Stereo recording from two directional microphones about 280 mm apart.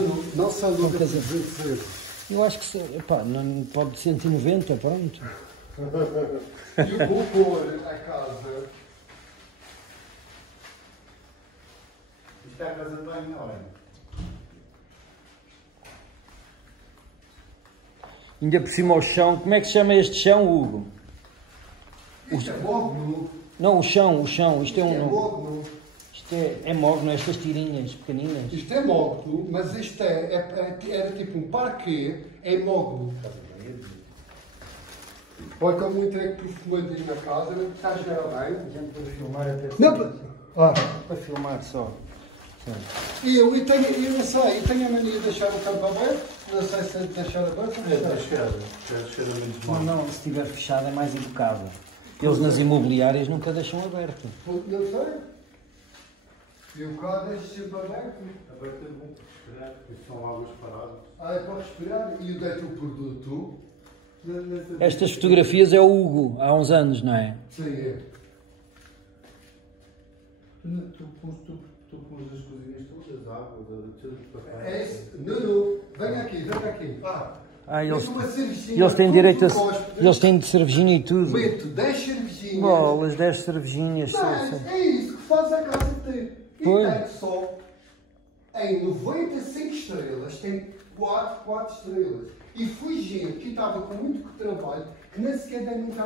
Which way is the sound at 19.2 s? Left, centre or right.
Centre.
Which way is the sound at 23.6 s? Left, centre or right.
Centre.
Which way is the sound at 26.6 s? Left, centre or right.
Centre.